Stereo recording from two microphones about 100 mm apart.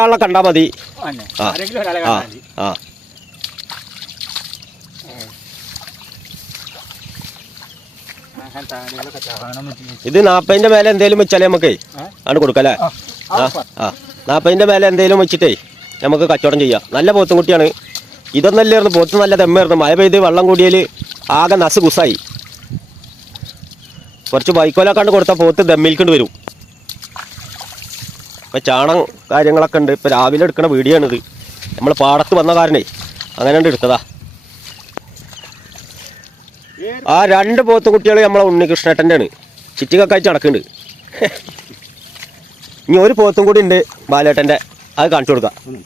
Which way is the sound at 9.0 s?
20° left (ahead or behind).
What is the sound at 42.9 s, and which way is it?
Speech, 30° right (ahead or behind).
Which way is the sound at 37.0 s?
5° right (ahead or behind).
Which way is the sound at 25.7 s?
10° right (ahead or behind).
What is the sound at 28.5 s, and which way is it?
Speech, 5° right (ahead or behind).